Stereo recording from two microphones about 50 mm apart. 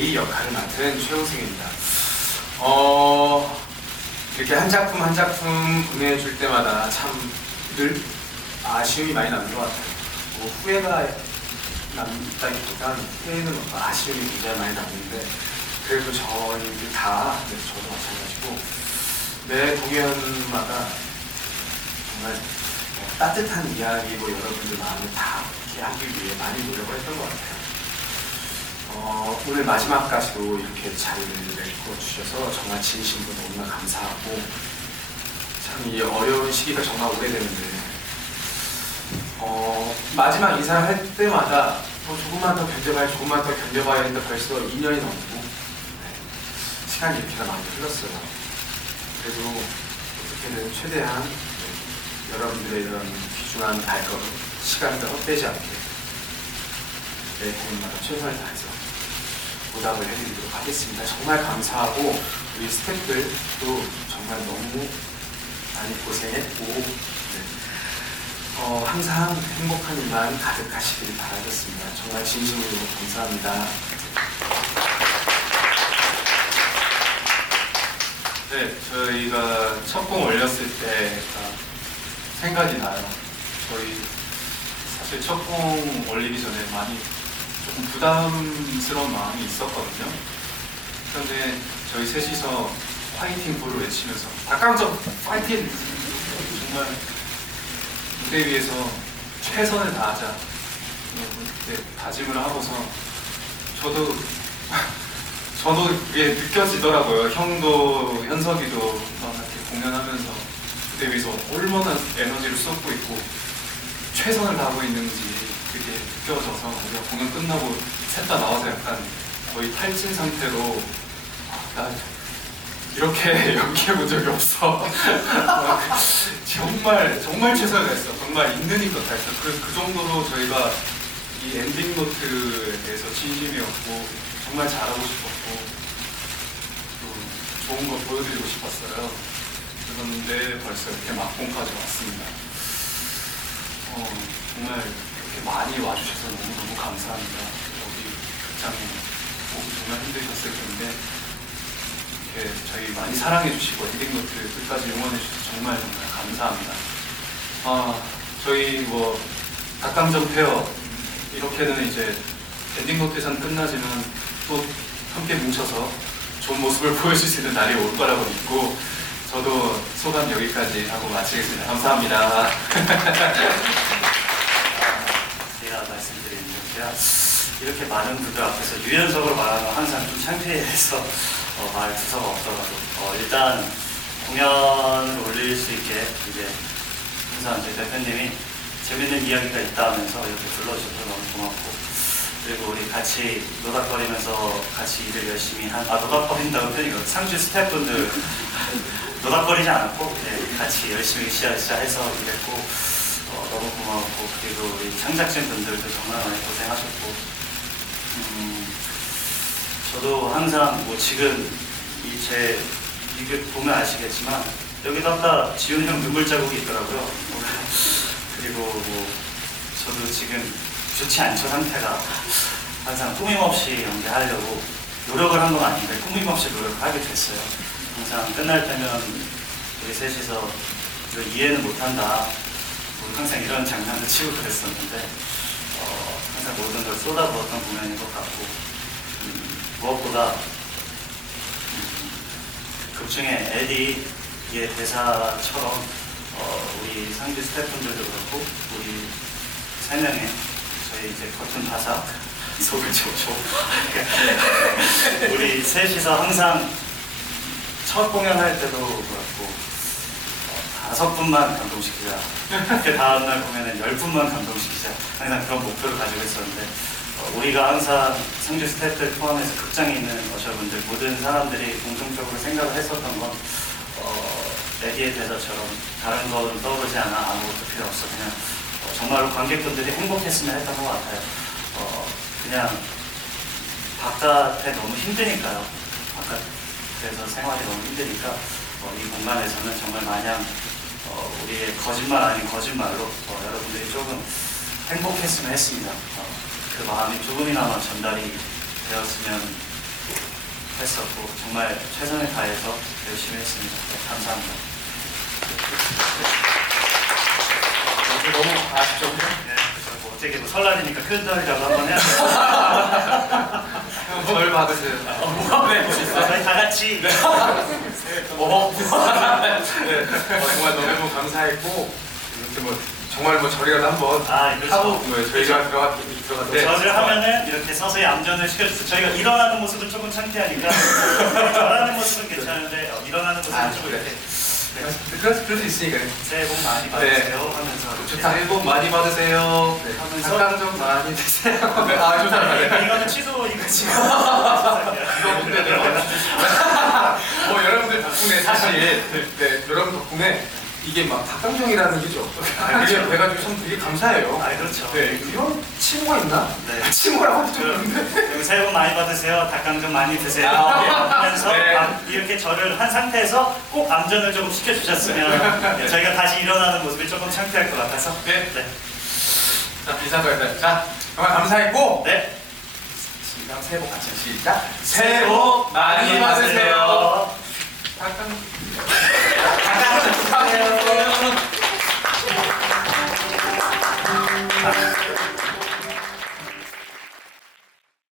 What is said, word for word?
이 역할을 맡은 최우승입니다. 어, 이렇게 한 작품 한 작품 구매해 줄 때마다 참 늘 아쉬움이 많이 남는 것 같아요. 뭐 후회가 남다기보단 후회는 없고 아쉬움이 굉장히 많이 남는데 그래도 저희들 다, 네, 저도 마찬가지고 매 공연마다 정말 뭐 따뜻한 이야기로 여러분들 마음을 다 이렇게 하기 위해 많이 노력을 했던 것 같아요. 어, 오늘 마지막까지도 이렇게 자리를 내고 주셔서 정말 진심으로 너무나 감사하고, 참 이 어려운 시기가 정말 오래되는데 어, 마지막 인사를 할 때마다 어, 조금만 더 견뎌봐야 조금만 더 견뎌봐야 했는데 벌써 이 년이 넘고, 네, 시간이 이렇게나 많이 흘렀어요. 그래도 어떻게든 최대한, 네, 여러분들의 이런 귀중한 발걸음, 시간을 헛되지 않게 매 공연마다 최선을 다해서 보답을 해드리도록 하겠습니다. 정말 감사하고 우리 스태프들도 정말 너무 많이 고생했고, 네, 어, 항상 행복한 일만 가득하시길 바라겠습니다. 정말 진심으로 감사합니다. 네, 저희가 첫 곡 올렸을 때 생각이 나요. 저희 사실 첫 곡 올리기 전에 많이 조금 부담스러운 마음이 있었거든요. 그런데 저희 셋이서 파이팅 부를 외치면서 닭강정 파이팅! 정말 무대 위에서 최선을 다하자, 네, 다짐을 하고서 저도 저도 그게 느껴지더라고요. 형도 현석이도 막 이렇게 공연하면서 무대 위에서 얼마나 에너지를 쏟고 있고 최선을 다하고 있는지 그게 느껴져서 우리가 공연 끝나고 셋 다 나와서 약간 거의 탈진 상태로 아, 나 이렇게 연기해 본 적이 없어. 정말 정말 최선을 다했어. 정말 있는 힘껏 다했어. 그, 그 정도로 저희가 이 엔딩 노트에 대해서 진심이었고 정말 잘하고 싶었고 또 좋은 걸 보여드리고 싶었어요. 그런데 벌써 이렇게 막공까지 왔습니다. 어, 정말 이렇게 많이 와주셔서 너무너무 감사합니다. 여기 극장에 오기 정말 힘드셨을 텐데 이렇게 저희 많이 사랑해주시고 엔딩노트 끝까지 응원해주셔서 정말 정말 감사합니다. 어, 저희 뭐 닭강정 페어 이렇게는 이제 엔딩노트에서는 끝나지만 또 함께 뭉쳐서 좋은 모습을 보여줄 수 있는 날이 올 거라고 믿고 저도 소감 여기까지 하고 마치겠습니다. 감사합니다. 제가 말씀드리는 제가 이렇게 많은 분들 앞에서 유연석으로 말하면 항상 좀 창피해서 어, 말 두서가 없어가지고 어, 일단 공연을 올릴 수 있게 이제 항상 제 대표님이 재밌는 이야기가 있다 하면서 이렇게 불러주셔서 너무 고맙고, 그리고 우리 같이 노닥거리면서 같이 일을 열심히 한, 아 노닥거린다고 표현이 상주 스태프분들 노닥거리지 않았고, 네, 같이 열심히 으쌰으쌰해서 일했고 어, 너무 고마웠고, 그리고 우리 창작진 분들도 정말 많이 고생하셨고, 음, 저도 항상 뭐 지금 이 제 이게 보면 아시겠지만 여기도 아까 지훈이 형 눈물 자국이 있더라고요. 그리고 뭐 저도 지금 좋지 않죠, 상태가. 항상 꾸밈없이 연기하려고 노력을 한 건 아닌데 꾸밈없이 노력을 하게 됐어요. 항상 끝날 때면 우리 셋이서 이거 이해는 못한다, 뭐 항상 이런 장난도 치고 그랬었는데 어, 항상 모든 걸 쏟아부었던 공연인 것 같고 음, 무엇보다 음, 극 중에 에디의 대사처럼 어, 우리 상주 스태프분들도 그렇고 우리 세 명의 저희 이제 겉은 바삭 속을 조조 우리 셋이서 항상 첫 공연할 때도 그렇고 어, 다섯 분만 감동시키자, 그 다음날 공연은 열 분만 감동시키자, 항상 그런 목표를 가지고 있었는데 어, 우리가 항상 상주 스태프들 포함해서 극장에 있는 어셔분들 모든 사람들이 공통적으로 생각을 했었던 건 어, 에디의 대사처럼 다른 건 떠오르지 않아, 아무것도 필요 없어, 그냥 어, 정말로 관객분들이 행복했으면 했던 것 같아요. 어, 그냥 바깥에 너무 힘드니까요. 바깥에서 생활이 너무 힘드니까 어, 이 공간에서는 정말 마냥 어, 우리의 거짓말 아닌 거짓말로 어, 여러분들이 조금 행복했으면 했습니다. 어, 그 마음이 조금이나마 전달이 되었으면 했었고 정말 최선을 다해서 열심히 했습니다. 네, 감사합니다. 너무 아쉽죠? 네. 뭐 어떻게 뭐 설날이니까 큰 소리라도 한번 해야 돼요. 절 받으세요. 어, 뭐, 네, 저희 다 같이. 네. 어, 네. 어, 정말 너무 감사했고, 이렇게 뭐 정말 뭐 저리라도 한번 아, 그렇죠. 하고 뭐 저희가 들어가 들어갔는데 저를 하면은 이렇게 서서히 암전을 시켜주세요. 저희가 일어나는 모습은 조금 창피하니까 저라는 모습은 괜찮은데 어, 일어나는 모습은 아, 조금 이렇게. 네. 그럴, 그럴 수 있으니까 새해 복 많이 받으세요. 네. 하면서 좋다. 새해 복 많이 받으세요. 네. 하면서 건강 좀 많이 드세요. 네. 아 좋다. 네. 이거는 취소 이거 지금. 이거 문제네요. 뭐 여러분들 덕분에 사실 네, 네 여러분 덕분에 이게 막 닭강정이라는 게죠. 아, 그게 돼가지고 참 되게 감사해요. 아 그렇죠. 네 이런 친구가 있나? 네. 친구라고 좀 그런데. 새해 복 많이 받으세요. 닭강정 많이 드세요. 아, 하면서 네. 암, 이렇게 저를 한 상태에서 꼭 암전을 조금 시켜주셨으면 네, 저희가 다시 일어나는 모습이 조금 창피할 것 같아서. 네. 네. 자 인사도 했다. 자 정말 감사했고. 네. 지금 새해 복 같이 시작. 새해 복 많이 받으세요. 닭강정.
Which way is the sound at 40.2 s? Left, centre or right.
Centre.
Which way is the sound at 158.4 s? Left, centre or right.
Centre.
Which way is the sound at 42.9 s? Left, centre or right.
Centre.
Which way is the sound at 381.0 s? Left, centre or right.
Centre.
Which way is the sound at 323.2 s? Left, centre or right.
Centre.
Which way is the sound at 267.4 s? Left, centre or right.
Centre.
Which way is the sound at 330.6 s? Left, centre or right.
Centre.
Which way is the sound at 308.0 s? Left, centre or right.
Centre.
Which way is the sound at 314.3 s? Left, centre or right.
Centre.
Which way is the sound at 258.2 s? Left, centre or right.
Centre.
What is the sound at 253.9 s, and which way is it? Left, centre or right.
Speech, centre.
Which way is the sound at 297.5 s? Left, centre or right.
Centre.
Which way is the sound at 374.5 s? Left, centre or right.
Centre.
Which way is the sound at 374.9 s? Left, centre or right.
Centre.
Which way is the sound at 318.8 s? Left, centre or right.
Centre.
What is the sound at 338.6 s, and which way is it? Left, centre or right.
Speech, centre.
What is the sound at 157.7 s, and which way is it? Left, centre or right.
Speech, centre.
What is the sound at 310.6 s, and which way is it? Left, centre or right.
A man's voice, centre.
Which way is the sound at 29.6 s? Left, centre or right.
Centre.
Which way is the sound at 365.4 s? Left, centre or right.
Centre.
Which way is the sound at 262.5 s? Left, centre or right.
Centre.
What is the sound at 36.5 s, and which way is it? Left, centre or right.
Speech, centre.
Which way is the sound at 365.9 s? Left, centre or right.
Centre.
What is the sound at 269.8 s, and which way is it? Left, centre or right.
Speech, centre.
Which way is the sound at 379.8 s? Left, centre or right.
Centre.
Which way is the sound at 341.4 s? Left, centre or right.
Centre.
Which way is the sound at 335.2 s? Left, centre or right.
Centre.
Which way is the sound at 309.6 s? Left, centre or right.
Centre.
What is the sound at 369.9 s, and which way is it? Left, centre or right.
A man's voice, centre.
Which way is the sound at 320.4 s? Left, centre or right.
Centre.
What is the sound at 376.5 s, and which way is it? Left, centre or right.
Speech, centre.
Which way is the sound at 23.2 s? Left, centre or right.
Centre.